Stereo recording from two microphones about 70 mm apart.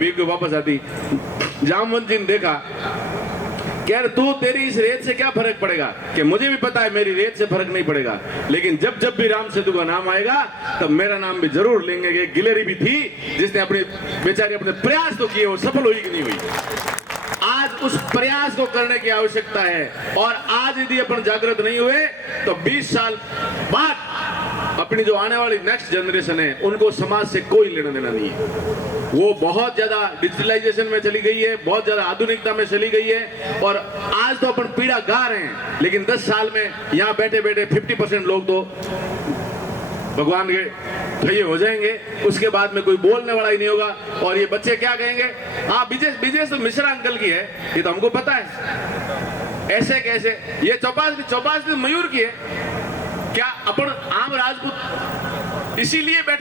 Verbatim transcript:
के वापस आती। जामवंत जी ने देखा कि यार तू तेरी इस रेत से क्या फर्क पड़ेगा, कि मुझे भी पता है मेरी रेत से फर्क नहीं पड़ेगा, लेकिन जब जब भी राम सेतु का नाम आएगा तब मेरा नाम भी जरूर लेंगे। कि गिलहरी भी थी जिसने अपने बेचारे अपने प्रयास तो किए, वो सफल हुई कि नहीं हुई। आज उस प्रयास को करने की आवश्यकता है, और आज यदि अपन जागृत नहीं हुए तो बीस साल बाद अपनी जो आने वाली नेक्स्ट जनरेशन है उनको समाज से कोई लेना देना नहीं है। वो बहुत ज्यादा डिजिटलाइजेशन में चली गई है, बहुत ज्यादा आधुनिकता में चली गई है, और आज तो अपन पीड़ा गा रहे हैं, लेकिन दस साल में यहाँ बैठे बैठे पचास परसेंट लोग तो भगवान के ठैये हो जाएंगे, उसके बाद में कोई बोलने वाला ही नहीं होगा। और ये बच्चे क्या कहेंगे, हाँ विजय विजय तो मिश्रा अंकल की है, ये तो हमको पता है, ऐसे कैसे, ये चौपास चौपास मयूर की है क्या, अपन आम राजपूत इसीलिए बैठे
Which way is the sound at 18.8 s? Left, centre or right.
Right.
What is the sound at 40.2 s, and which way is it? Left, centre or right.
A man's voice, right.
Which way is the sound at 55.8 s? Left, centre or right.
Right.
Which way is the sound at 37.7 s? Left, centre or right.
Right.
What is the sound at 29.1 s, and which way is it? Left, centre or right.
A man's voice, right.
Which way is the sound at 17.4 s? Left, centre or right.
Right.